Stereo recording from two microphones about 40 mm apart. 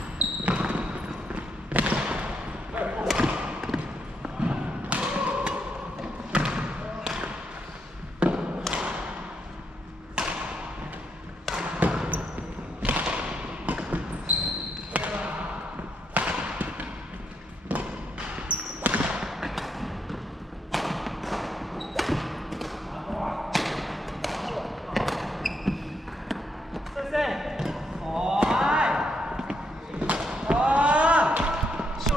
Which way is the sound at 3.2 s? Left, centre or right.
Right.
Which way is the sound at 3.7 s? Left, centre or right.
Right.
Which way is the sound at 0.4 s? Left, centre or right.
Right.